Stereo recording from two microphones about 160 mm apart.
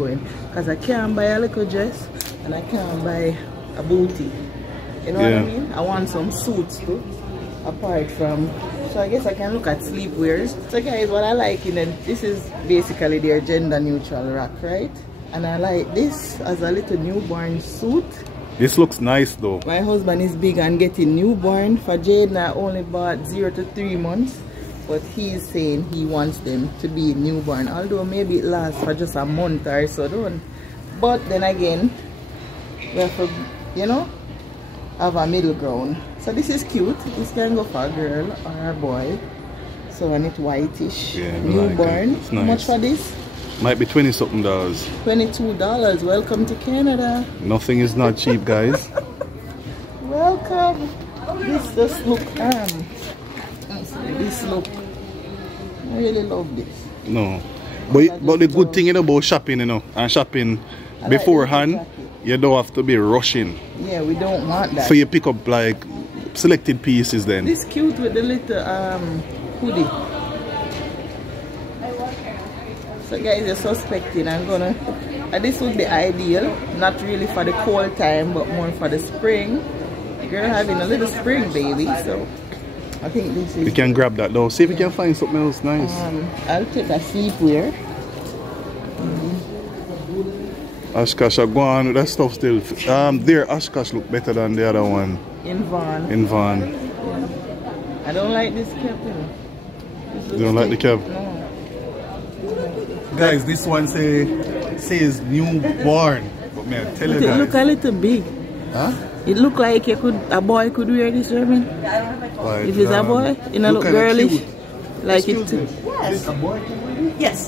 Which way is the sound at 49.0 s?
15° left (ahead or behind).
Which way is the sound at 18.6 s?
10° left (ahead or behind).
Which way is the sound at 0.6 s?
10° left (ahead or behind).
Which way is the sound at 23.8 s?
5° left (ahead or behind).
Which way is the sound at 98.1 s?
10° left (ahead or behind).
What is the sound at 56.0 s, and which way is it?
A man's voice, 30° left (ahead or behind).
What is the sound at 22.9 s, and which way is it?
Speech, 10° left (ahead or behind).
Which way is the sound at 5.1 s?
5° left (ahead or behind).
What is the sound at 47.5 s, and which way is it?
Speech, 5° right (ahead or behind).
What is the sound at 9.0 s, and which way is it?
Speech, 15° left (ahead or behind).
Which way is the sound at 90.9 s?
5° right (ahead or behind).